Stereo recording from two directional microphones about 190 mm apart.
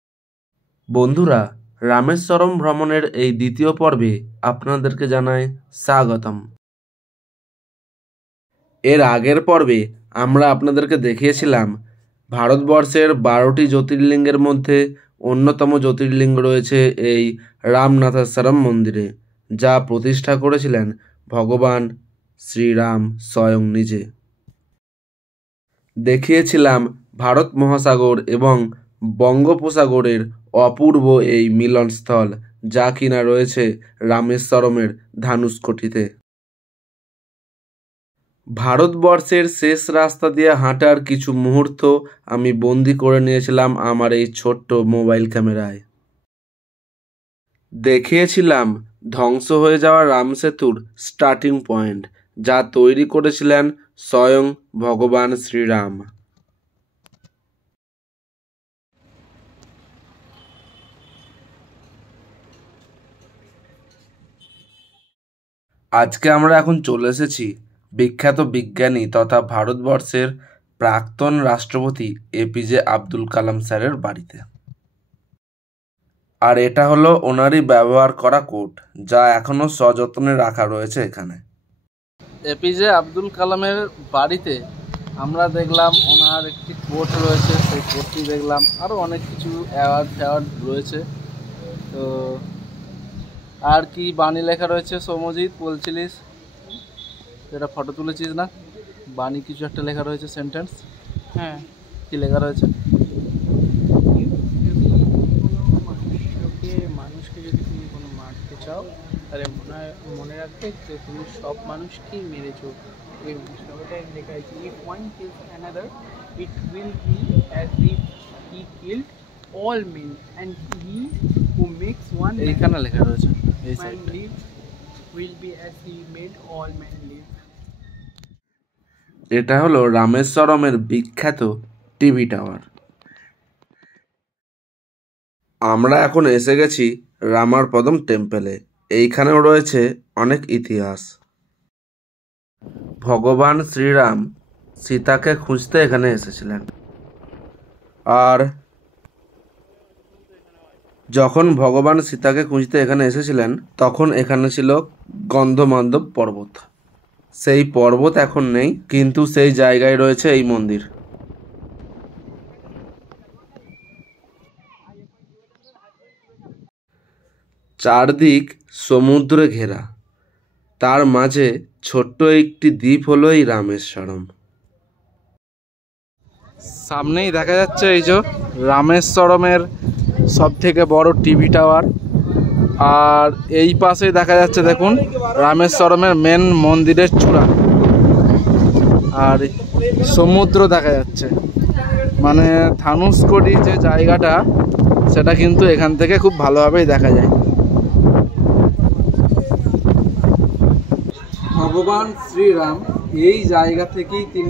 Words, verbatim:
বন্ধুরা, রামেশ্বরম ভ্রমণের এই দ্বিতীয় পর্বে আপনাদেরকে জানাই স্বাগতম। এর আগের পর্বে আমরা আপনাদেরকে দেখিয়েছিলাম ভারতবর্ষের বারোটি জ্যোতির্লিঙ্গের মধ্যে অন্যতম জ্যোতির্লিঙ্গ রয়েছে এই রামনাথেশ্বরম মন্দিরে, যা প্রতিষ্ঠা করেছিলেন ভগবান শ্রীরাম স্বয়ং নিজে। দেখিয়েছিলাম ভারত মহাসাগর এবং বঙ্গোপসাগরের অপূর্ব এই মিলনস্থল, যা কিনা রয়েছে রামেশ্বরমের ধানুষকোটিতে। ভারতবর্ষের শেষ রাস্তা দিয়ে হাঁটার কিছু মুহূর্ত আমি বন্দি করে নিয়েছিলাম আমার এই ছোট্ট মোবাইল ক্যামেরায়। দেখিয়েছিলাম ধ্বংস হয়ে যাওয়া রামসেতুর স্টার্টিং পয়েন্ট, যা তৈরি করেছিলেন স্বয়ং ভগবান শ্রীরাম। আজকে আমরা এখন চলে এসেছি বিখ্যাত বিজ্ঞানী তথা ভারতবর্ষের প্রাক্তন রাষ্ট্রপতি এপিজে আব্দুল কালাম স্যারের বাড়িতে। আর এটা হলো ওনারই ব্যবহার করা কোট, যা এখনো সযত্নে রাখা রয়েছে এখানে। এপিজে আব্দুল কালামের বাড়িতে আমরা দেখলাম ওনার একটি কোট রয়েছে, সেই কোটটি দেখলাম, আরও অনেক কিছু অ্যাওয়ার্ড ফ্যাওয়ার্ড রয়েছে। তো আর কি বাণী লেখা রয়েছে? সৌমজিৎ বলছিলিস, এটা ফটো তুলেছিস না? বাণী কিছু একটা লেখা রয়েছে, সেন্টেন্স। হ্যাঁ, কি লেখা রয়েছে? যদি কোনো মানুষকে মানুষকে যদি তুমি কোনো মারতে চাও, তাহলে মনে মনে রাখবে যে তুমি সব মানুষকেই মেরেছো। এই বিষয়টাই লেখা আছে, if one kills another it will be as if he killed all men and he who makes one, এইখানে লেখা রয়েছে, এই সাইডে will be as he made all men live। এটা হলো রামেশ্বরমের বিখ্যাত টিভি টাওয়ার। আমরা এখন এসে গেছি রামারপদম টেম্পলে। এইখানেও রয়েছে অনেক ইতিহাস। ভগবান শ্রীরাম সীতাকে খুঁজতে এখানে এসেছিলেন, আর যখন ভগবান সীতাকে খুঁজতে এখানে এসেছিলেন তখন এখানে ছিল গন্ধমাধব পর্বত। সেই পর্বত এখন নেই, কিন্তু সেই জায়গায় রয়েছে এই মন্দির। চারদিক সমুদ্রে ঘেরা, তার মাঝে ছোট্ট একটি দ্বীপ হলো এই রামেশ্বরম। সামনেই দেখা যাচ্ছে এই যে রামেশ্বরমের সব থেকে বড় টিভি টাওয়ার, আর এই পাশে দেখা যাচ্ছে দেখুন রামেশ্বরমের মেন মন্দিরের চূড়া, আর সমুদ্র দেখা যাচ্ছে। মানে ধানুষকোটি যে জায়গাটা, সেটা কিন্তু এখান থেকে খুব ভালোভাবেই দেখা যায়। ভগবান শ্রীরাম এই জায়গা থেকেই তিনি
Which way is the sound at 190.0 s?
20° left (ahead or behind).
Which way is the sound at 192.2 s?
20° left (ahead or behind).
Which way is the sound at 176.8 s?
10° left (ahead or behind).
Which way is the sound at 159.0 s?
10° right (ahead or behind).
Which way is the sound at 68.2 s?
5° right (ahead or behind).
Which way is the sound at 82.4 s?
10° left (ahead or behind).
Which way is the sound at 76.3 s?
10° right (ahead or behind).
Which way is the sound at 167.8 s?
5° right (ahead or behind).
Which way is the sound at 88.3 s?
15° left (ahead or behind).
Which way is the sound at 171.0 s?
5° left (ahead or behind).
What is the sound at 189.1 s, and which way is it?
Speech, 5° left (ahead or behind).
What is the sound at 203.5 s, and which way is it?
Speech, 10° right (ahead or behind).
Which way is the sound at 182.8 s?
10° left (ahead or behind).